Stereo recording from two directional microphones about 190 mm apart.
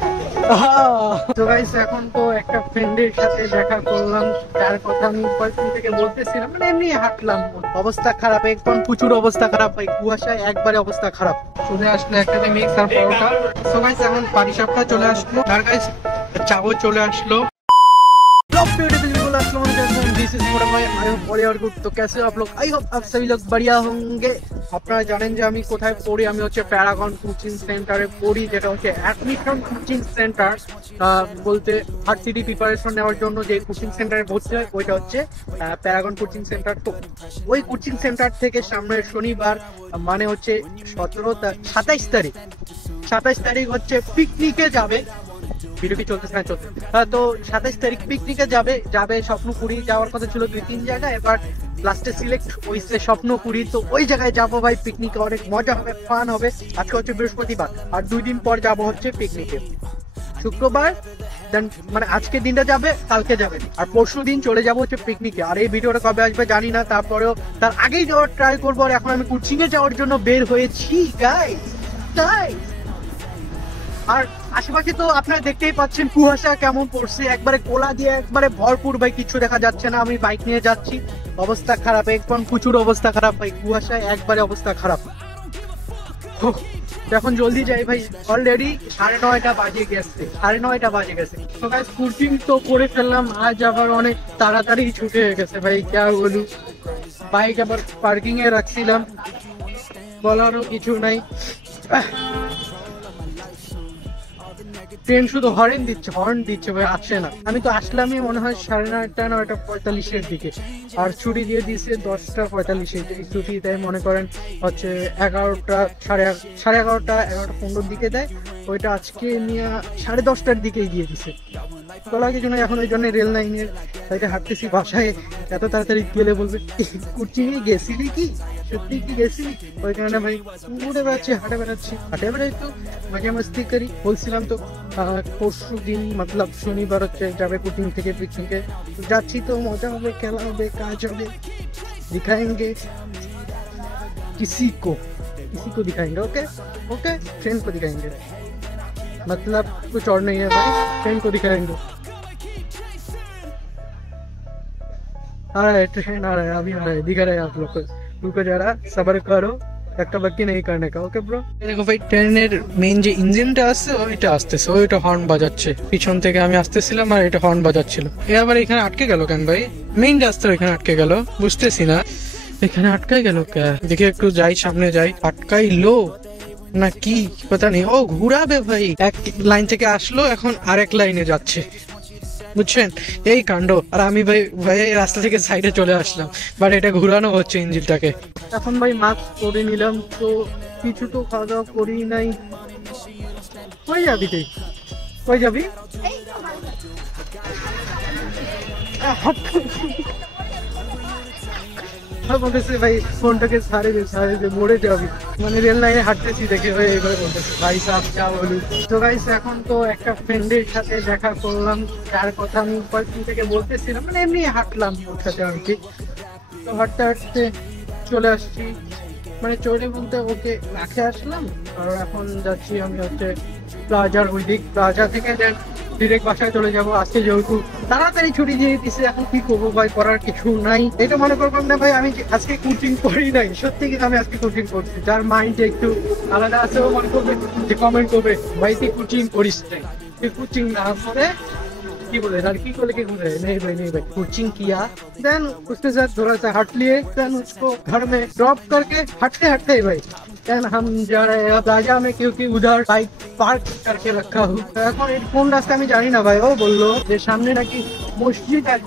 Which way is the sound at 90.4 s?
10° left (ahead or behind).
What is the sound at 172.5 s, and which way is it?
Speech, 15° right (ahead or behind).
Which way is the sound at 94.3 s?
15° left (ahead or behind).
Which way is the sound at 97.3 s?
20° left (ahead or behind).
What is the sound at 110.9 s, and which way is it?
Speech, 20° left (ahead or behind).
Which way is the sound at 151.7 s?
Centre (ahead or behind).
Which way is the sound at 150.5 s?
Centre (ahead or behind).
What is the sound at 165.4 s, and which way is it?
A man's voice, centre (ahead or behind).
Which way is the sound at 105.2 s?
20° left (ahead or behind).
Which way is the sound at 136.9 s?
15° left (ahead or behind).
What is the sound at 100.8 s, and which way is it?
Speech, 20° left (ahead or behind).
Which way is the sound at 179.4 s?
Centre (ahead or behind).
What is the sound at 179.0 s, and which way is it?
Speech, 10° left (ahead or behind).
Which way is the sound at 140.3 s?
Centre (ahead or behind).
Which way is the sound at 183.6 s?
10° right (ahead or behind).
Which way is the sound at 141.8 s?
Centre (ahead or behind).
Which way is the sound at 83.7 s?
25° left (ahead or behind).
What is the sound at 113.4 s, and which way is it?
Speech, centre (ahead or behind).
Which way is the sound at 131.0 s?
15° left (ahead or behind).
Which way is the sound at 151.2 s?
15° left (ahead or behind).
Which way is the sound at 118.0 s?
10° left (ahead or behind).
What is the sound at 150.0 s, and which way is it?
A man's voice, 15° left (ahead or behind).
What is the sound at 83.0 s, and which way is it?
Speech, 5° left (ahead or behind).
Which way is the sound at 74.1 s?
5° left (ahead or behind).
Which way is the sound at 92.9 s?
15° left (ahead or behind).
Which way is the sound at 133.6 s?
15° left (ahead or behind).